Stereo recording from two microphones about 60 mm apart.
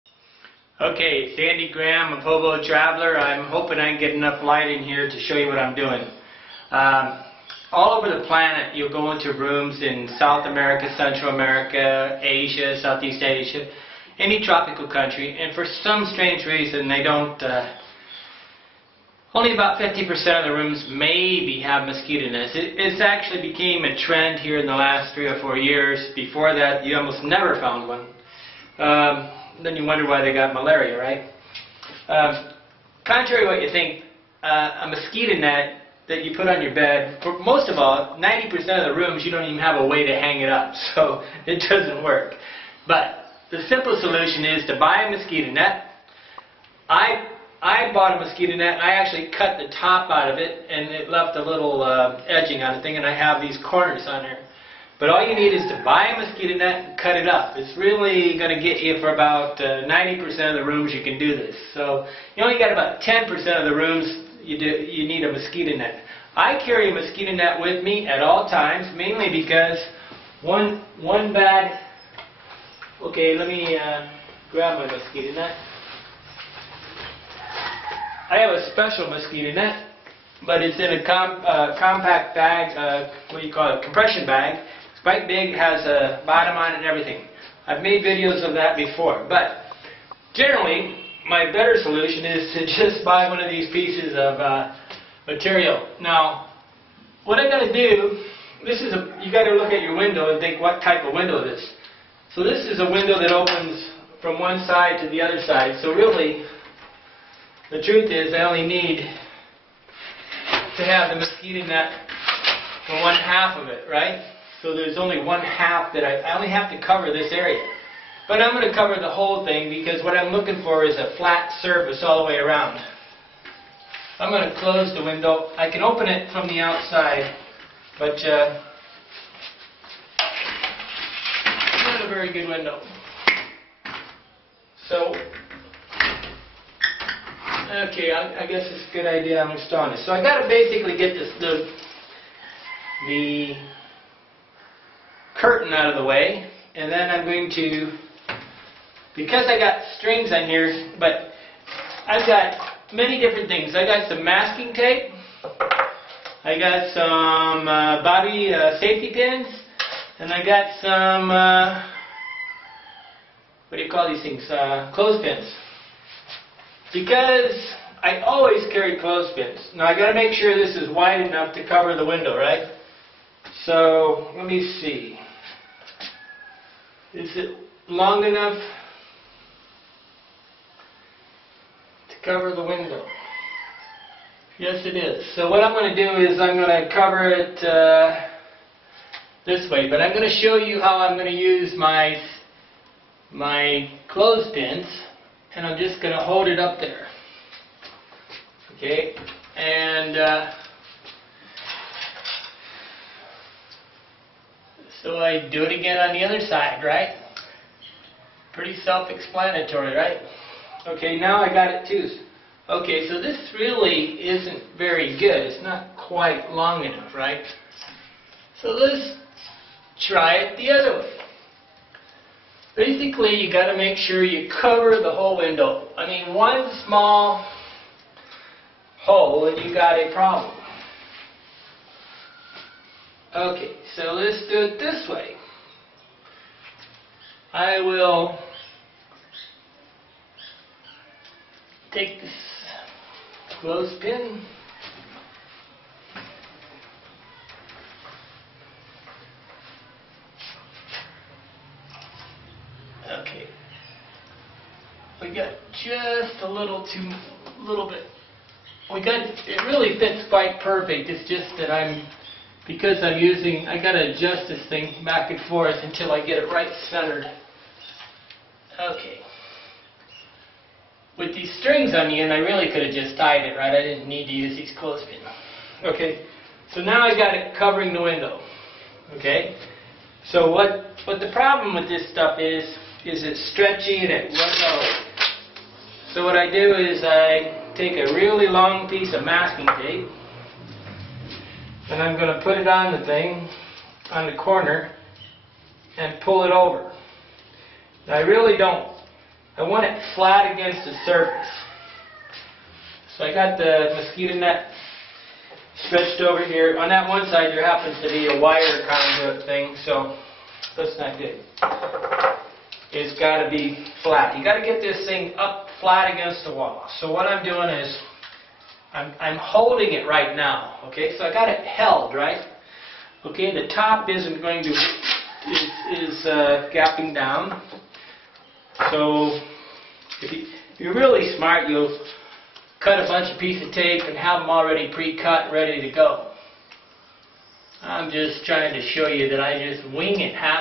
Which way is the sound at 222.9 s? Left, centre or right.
Centre.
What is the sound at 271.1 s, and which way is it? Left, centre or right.
A woman's voice, centre.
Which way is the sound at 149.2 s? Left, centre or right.
Centre.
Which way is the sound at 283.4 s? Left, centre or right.
Right.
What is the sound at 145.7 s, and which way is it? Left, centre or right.
Mantra, centre.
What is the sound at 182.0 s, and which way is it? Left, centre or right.
Speech, centre.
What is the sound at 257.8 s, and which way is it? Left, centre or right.
A woman's voice, centre.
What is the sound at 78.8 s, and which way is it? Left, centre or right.
Speech, right.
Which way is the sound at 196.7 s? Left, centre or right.
Centre.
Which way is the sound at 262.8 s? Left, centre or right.
Centre.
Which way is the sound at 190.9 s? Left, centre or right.
Centre.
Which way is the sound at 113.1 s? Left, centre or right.
Centre.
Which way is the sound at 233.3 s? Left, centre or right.
Centre.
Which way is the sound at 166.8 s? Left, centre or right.
Centre.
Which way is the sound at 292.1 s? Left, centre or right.
Centre.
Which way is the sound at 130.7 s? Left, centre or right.
Centre.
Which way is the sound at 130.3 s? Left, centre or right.
Centre.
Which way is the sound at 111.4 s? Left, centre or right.
Centre.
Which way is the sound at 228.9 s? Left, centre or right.
Centre.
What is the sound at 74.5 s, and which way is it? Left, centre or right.
Speech, right.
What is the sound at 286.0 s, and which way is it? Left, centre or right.
A man's voice, centre.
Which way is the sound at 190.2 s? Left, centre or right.
Right.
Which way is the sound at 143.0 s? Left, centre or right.
Centre.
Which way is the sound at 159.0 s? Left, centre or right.
Centre.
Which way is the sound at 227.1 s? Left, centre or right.
Centre.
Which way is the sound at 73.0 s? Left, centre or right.
Right.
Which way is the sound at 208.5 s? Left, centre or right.
Centre.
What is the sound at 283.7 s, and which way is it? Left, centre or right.
A man's voice, centre.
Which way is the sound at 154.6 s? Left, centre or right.
Centre.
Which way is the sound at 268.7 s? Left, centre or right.
Centre.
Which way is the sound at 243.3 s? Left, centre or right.
Centre.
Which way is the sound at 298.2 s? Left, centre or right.
Centre.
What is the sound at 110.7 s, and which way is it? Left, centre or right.
A man's voice, centre.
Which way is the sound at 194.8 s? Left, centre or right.
Right.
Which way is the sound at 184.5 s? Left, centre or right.
Centre.